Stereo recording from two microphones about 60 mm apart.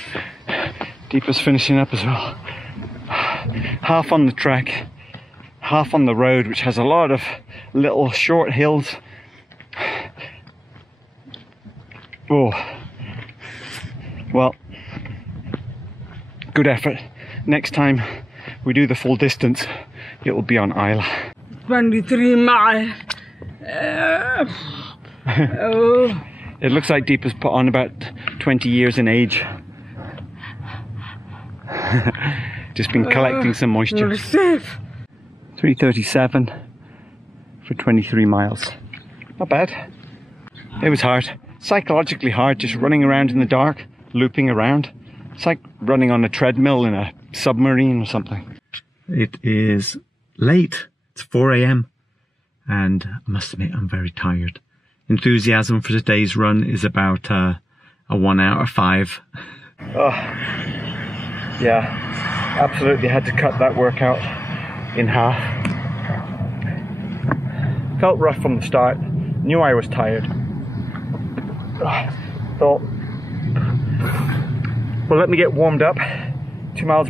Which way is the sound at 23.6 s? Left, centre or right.
Centre.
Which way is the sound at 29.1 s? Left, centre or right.
Right.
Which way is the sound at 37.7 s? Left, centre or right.
Right.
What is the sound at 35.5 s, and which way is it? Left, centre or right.
Speech, right.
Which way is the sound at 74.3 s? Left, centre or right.
Left.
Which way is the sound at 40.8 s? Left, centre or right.
Centre.